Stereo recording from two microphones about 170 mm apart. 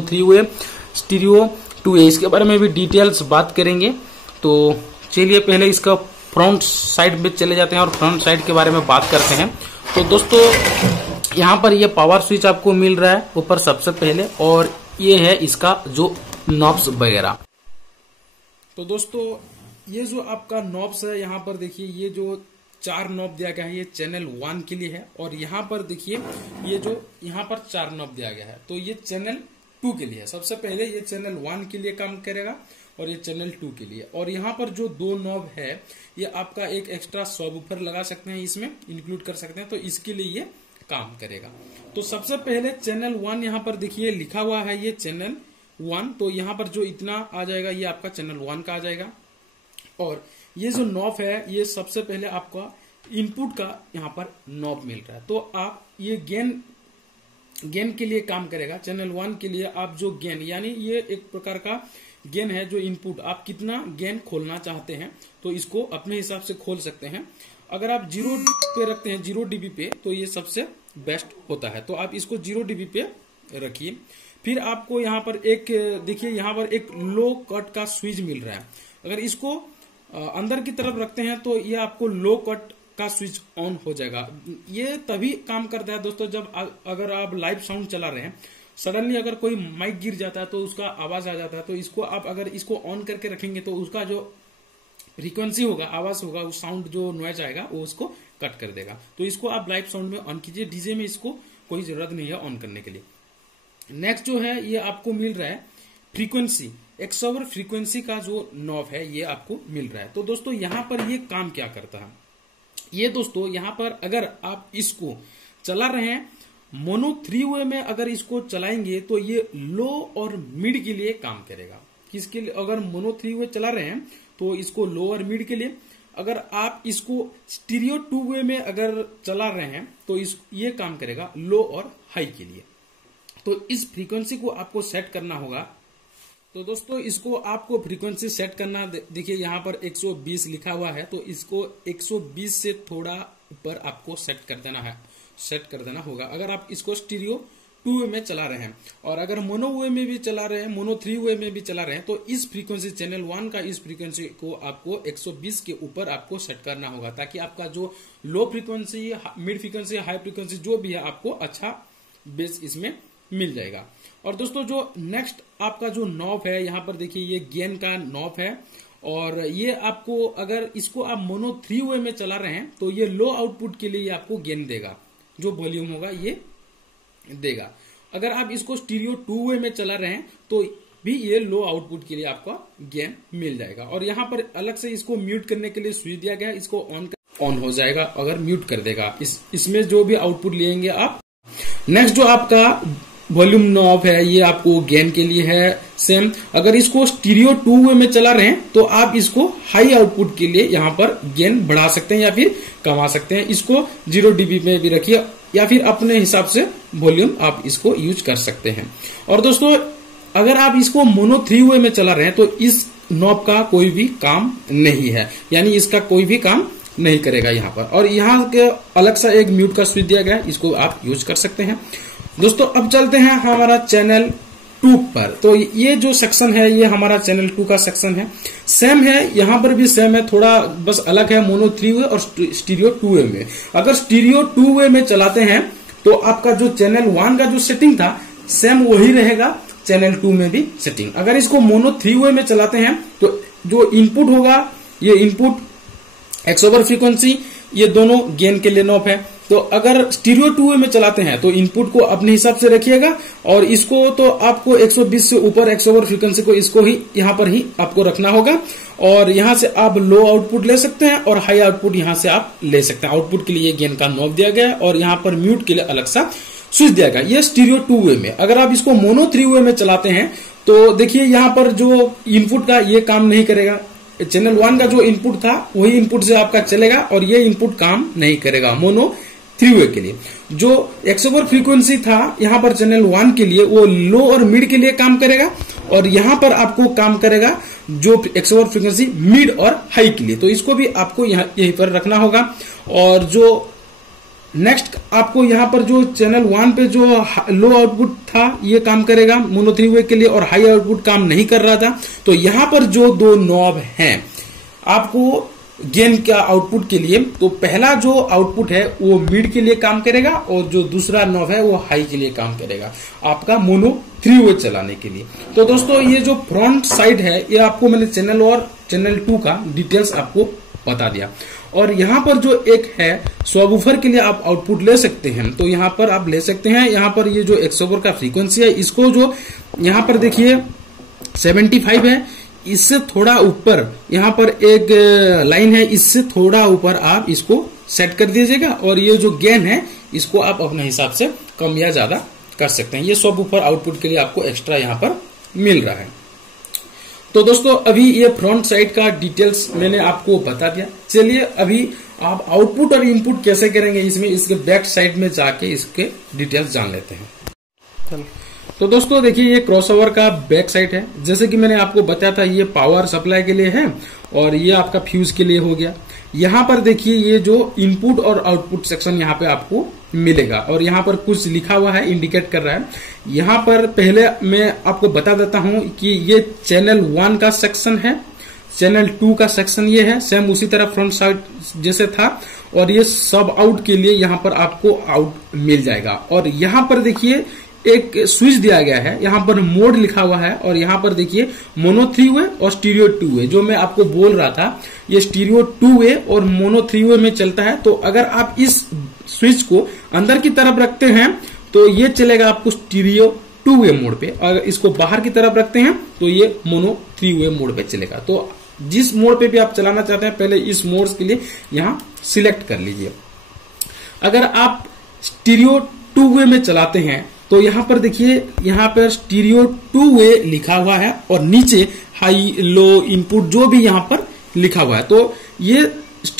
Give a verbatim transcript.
Three way, stereo to ए, इसके बारे में भी डिटेल्स बात करेंगे। तो चलिए पहले इसका फ्रंट साइड में चले जाते हैं और फ्रंट साइड के बारे में बात करते हैं। तो दोस्तों यहाँ पर ये पावर स्विच आपको मिल रहा है ऊपर सबसे पहले, और ये है इसका जो नॉब्स वगैरह। तो दोस्तों ये जो आपका नॉब्स है, यहाँ पर देखिए ये जो चार नॉब दिया गया है ये चैनल वन के लिए है, और यहाँ पर देखिए ये जो यहाँ पर चार नॉब दिया गया है तो ये चैनल टू के लिए है। सबसे पहले ये चैनल वन के लिए काम करेगा और ये चैनल टू के लिए। और यहाँ पर जो दो नॉब है ये आपका एक एक्स्ट्रा सबवूफर लगा सकते हैं, इसमें इंक्लूड कर सकते हैं, तो इसके लिए ये काम करेगा। तो सबसे पहले चैनल वन यहाँ पर देखिए लिखा हुआ है ये चैनल वन, तो यहाँ पर जो इतना आ जाएगा ये आपका चैनल वन का आ जाएगा। और ये जो नॉब है ये सबसे पहले आपका इनपुट का यहाँ पर नॉब मिल रहा है, तो आप ये गेन गेन के लिए काम करेगा। चैनल वन के लिए आप जो गेन, यानी ये एक प्रकार का गेन है जो इनपुट, आप कितना गेन खोलना चाहते हैं तो इसको अपने हिसाब से खोल सकते हैं। अगर आप जीरो पे रखते हैं, जीरो डीबी पे, तो ये सबसे बेस्ट होता है, तो आप इसको जीरो डीबी पे रखिए। फिर आपको यहाँ पर एक देखिए यहाँ पर एक लो कट का स्विच मिल रहा है। अगर इसको अंदर की तरफ रखते हैं तो ये आपको लो कट का स्विच ऑन हो जाएगा। ये तभी काम करता है दोस्तों जब अगर आप लाइव साउंड चला रहे हैं, सडनली अगर कोई माइक गिर जाता है तो उसका आवाज आ जाता है, तो इसको आप अगर इसको ऑन करके रखेंगे तो उसका जो फ्रीक्वेंसी होगा, आवाज होगा, वो साउंड जो नॉइज आएगा वो उसको कट कर देगा। तो इसको आप लाइव साउंड में ऑन कीजिए, डीजे में इसको कोई जरूरत नहीं है ऑन करने के लिए। नेक्स्ट जो है ये आपको मिल रहा है फ्रीक्वेंसी, एक्सओवर फ्रीक्वेंसी का जो नॉब है ये आपको मिल रहा है। तो दोस्तों यहाँ पर ये काम क्या करता है, ये दोस्तों यहाँ पर अगर आप इसको चला रहे हैं मोनो थ्री वे में, अगर इसको चलाएंगे तो ये लो और मिड के लिए काम करेगा। किसके लिए? अगर मोनो थ्री वे चला रहे हैं तो इसको लो और मिड के लिए। अगर आप इसको स्टीरियो टू वे में अगर चला रहे हैं तो इस ये काम करेगा लो और हाई के लिए। तो इस फ्रीक्वेंसी को आपको सेट करना होगा। तो दोस्तों इसको आपको फ्रीक्वेंसी सेट करना, देखिए यहाँ पर एक सौ बीस लिखा हुआ है, तो इसको एक सौ बीस से थोड़ा ऊपर आपको सेट कर देना है, सेट कर देना होगा अगर आप इसको स्टीरियो टू वे में चला रहे हैं। और अगर मोनो वे में भी चला रहे हैं, मोनो थ्री वे में भी चला रहे हैं, तो इस फ्रीक्वेंसी चैनल वन का इस फ्रीक्वेंसी को आपको एक सौ बीस के ऊपर आपको सेट करना होगा, ताकि आपका जो low frequency, mid frequency, high frequency जो भी है आपको अच्छा बेस इसमें मिल जाएगा। और दोस्तों जो नेक्स्ट आपका जो नॉब है यहाँ पर देखिए ये गेन का नॉब है, और ये आपको अगर इसको आप मोनो थ्री वे में चला रहे हैं तो ये लो आउटपुट के लिए आपको गेन देगा, जो वॉल्यूम होगा ये देगा। अगर आप इसको स्टीरियो टू वे में चला रहे हैं तो भी ये लो आउटपुट के लिए आपका गेन मिल जाएगा। और यहाँ पर अलग से इसको म्यूट करने के लिए स्विच दिया गया है, इसको ऑन ऑन हो जाएगा अगर म्यूट कर देगा, इस इसमें जो भी आउटपुट लेंगे आप। नेक्स्ट जो आपका वॉल्यूम नॉब है ये आपको गेन के लिए है सेम। अगर इसको स्टीरियो टू वे में चला रहे हैं तो आप इसको हाई आउटपुट के लिए यहाँ पर गेन बढ़ा सकते हैं या फिर कमा सकते हैं। इसको जीरो डीबी में भी रखिए या फिर अपने हिसाब से वॉल्यूम आप इसको यूज कर सकते हैं। और दोस्तों अगर आप इसको मोनो थ्री वे में चला रहे हैं तो इस नॉब का कोई भी काम नहीं है, यानी इसका कोई भी काम नहीं करेगा यहाँ पर। और यहाँ के अलग सा एक म्यूट का स्विच दिया गया है, इसको आप यूज कर सकते हैं। दोस्तों अब चलते हैं हमारा चैनल टू पर। तो ये जो सेक्शन है ये हमारा चैनल टू का सेक्शन है। सेम है, यहाँ पर भी सेम है, थोड़ा बस अलग है, मोनो थ्री वे और स्टीरियो टू वे में। अगर स्टीरियो टू वे में चलाते हैं तो आपका जो चैनल वन का जो सेटिंग था सेम वही रहेगा चैनल टू में भी सेटिंग। अगर इसको मोनो थ्री वे में चलाते हैं तो जो इनपुट होगा ये इनपुट एक्स ओवर फ्रीक्वेंसी ये दोनों गेन के लिए नॉब है। तो अगर स्टीरियो टू वे में चलाते हैं तो इनपुट को अपने हिसाब से रखिएगा और इसको तो आपको एक सौ बीस से ऊपर एक्स ओवर फ्रीक्वेंसी को इसको ही यहाँ पर ही आपको रखना होगा और यहाँ से आप लो आउटपुट ले सकते हैं और हाई आउटपुट यहाँ से आप ले सकते हैं। आउटपुट के लिए गेन का नॉब दिया गया है और यहाँ पर म्यूट के लिए अलग सा स्विच दिया गया। ये स्टीरियो टू वे में। अगर आप इसको मोनो थ्री वे में चलाते हैं तो देखिए यहाँ पर जो इनपुट का ये काम नहीं करेगा। चैनल वन का जो इनपुट था वही इनपुट से आपका चलेगा और ये इनपुट काम नहीं करेगा मोनो थ्री वे के लिए। जो एक्स ओवर फ्रीक्वेंसी था यहाँ पर चैनल वन के लिए वो लो और मिड के लिए काम करेगा और यहाँ पर आपको काम करेगा जो एक्स ओवर फ्रीक्वेंसी मिड और हाई के लिए। तो इसको भी आपको यहाँ यहीं पर रखना होगा। और जो नेक्स्ट आपको यहाँ पर जो चैनल वन पे जो लो आउटपुट था ये काम करेगा मोनो थ्री वे के लिए और हाई आउटपुट काम नहीं कर रहा था। तो यहाँ पर जो दो नॉब हैं आपको गेन का आउटपुट के लिए, तो पहला जो आउटपुट है वो मिड के लिए काम करेगा और जो दूसरा नॉब है वो हाई के लिए काम करेगा आपका मोनो थ्री वे चलाने के लिए। तो दोस्तों ये जो फ्रंट साइड है ये आपको मैंने चैनल और चैनल टू का डिटेल्स आपको बता दिया। और यहाँ पर जो एक है सबवूफर के लिए आप आउटपुट ले सकते हैं तो यहाँ पर आप ले सकते हैं। यहाँ पर ये जो एक्स ओवर का फ्रीक्वेंसी है इसको जो यहाँ पर देखिए पचहत्तर है, इससे थोड़ा ऊपर यहाँ पर एक लाइन है, इससे थोड़ा ऊपर आप इसको सेट कर दीजिएगा और ये जो गेन है इसको आप अपने हिसाब से कम या ज्यादा कर सकते हैं। ये सबवूफर आउटपुट के लिए आपको एक्स्ट्रा यहाँ पर मिल रहा है। तो दोस्तों अभी ये फ्रंट साइड का डिटेल्स मैंने आपको बता दिया। चलिए अभी आप आउटपुट और इनपुट कैसे करेंगे इसमें, इसके बैक साइड में जाके इसके डिटेल्स जान लेते हैं। तो दोस्तों देखिए ये क्रॉसओवर का बैक साइड है। जैसे कि मैंने आपको बताया था ये पावर सप्लाई के लिए है और ये आपका फ्यूज के लिए हो गया। यहाँ पर देखिए ये जो इनपुट और आउटपुट सेक्शन यहाँ पे आपको मिलेगा और यहाँ पर कुछ लिखा हुआ है, इंडिकेट कर रहा है। यहाँ पर पहले मैं आपको बता देता हूं कि ये चैनल वन का सेक्शन है, चैनल टू का सेक्शन ये है, सेम उसी तरह फ्रंट साइड जैसे था। और ये सब आउट के लिए यहाँ पर आपको आउट मिल जाएगा। और यहाँ पर देखिए एक स्विच दिया गया है, यहाँ पर मोड लिखा हुआ है और यहाँ पर देखिए मोनो थ्री वे और स्टीरियो टू वे। जो मैं आपको बोल रहा था ये स्टीरियो टू वे और मोनो थ्री वे में चलता है। तो अगर आप इस स्विच को अंदर की तरफ रखते हैं तो ये चलेगा आपको स्टीरियो टू वे मोड पे, अगर इसको बाहर की तरफ रखते हैं तो ये मोनो थ्री वे मोड पे चलेगा। तो जिस मोड पे भी आप चलाना चाहते हैं पहले इस मोड्स के लिए यहाँ सिलेक्ट कर लीजिए। अगर आप स्टीरियो टू वे में चलाते हैं तो यहाँ पर देखिए यहाँ पर स्टीरियो टू वे लिखा हुआ है और नीचे हाई लो इनपुट जो भी यहाँ पर लिखा हुआ है। तो ये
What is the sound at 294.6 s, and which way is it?
Speech, 70° right (ahead or behind).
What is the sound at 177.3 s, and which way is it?
Speech, 65° right (ahead or behind).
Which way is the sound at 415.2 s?
85° right.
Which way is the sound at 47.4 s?
55° right (ahead or behind).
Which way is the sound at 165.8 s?
55° right (ahead or behind).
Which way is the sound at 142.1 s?
60° right (ahead or behind).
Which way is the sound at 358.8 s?
85° right.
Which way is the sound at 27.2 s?
55° right (ahead or behind).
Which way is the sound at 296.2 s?
70° right (ahead or behind).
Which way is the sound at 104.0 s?
55° right (ahead or behind).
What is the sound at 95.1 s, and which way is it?
Speech, 60° right (ahead or behind).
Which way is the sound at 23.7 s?
55° right (ahead or behind).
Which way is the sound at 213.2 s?
55° right (ahead or behind).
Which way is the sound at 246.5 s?
65° right (ahead or behind).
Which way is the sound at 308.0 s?
70° right (ahead or behind).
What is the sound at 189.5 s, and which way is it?
Speech, 60° right (ahead or behind).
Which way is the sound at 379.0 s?
75° right (ahead or behind).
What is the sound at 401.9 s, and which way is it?
Speech, 90° right.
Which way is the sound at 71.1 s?
50° right (ahead or behind).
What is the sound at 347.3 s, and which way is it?
Speech, 65° right (ahead or behind).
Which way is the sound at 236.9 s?
65° right (ahead or behind).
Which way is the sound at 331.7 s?
70° right (ahead or behind).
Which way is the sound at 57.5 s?
55° right (ahead or behind).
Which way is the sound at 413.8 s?
80° right.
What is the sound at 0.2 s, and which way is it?
Speech, 5° right (ahead or behind).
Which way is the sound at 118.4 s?
55° right (ahead or behind).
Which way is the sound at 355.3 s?
65° right (ahead or behind).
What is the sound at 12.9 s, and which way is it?
Speech, 15° left (ahead or behind).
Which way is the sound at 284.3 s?
60° right (ahead or behind).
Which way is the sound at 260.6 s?
60° right (ahead or behind).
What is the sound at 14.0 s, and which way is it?
Speech, 10° right (ahead or behind).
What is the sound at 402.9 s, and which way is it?
Speech, 80° right.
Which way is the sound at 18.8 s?
55° right (ahead or behind).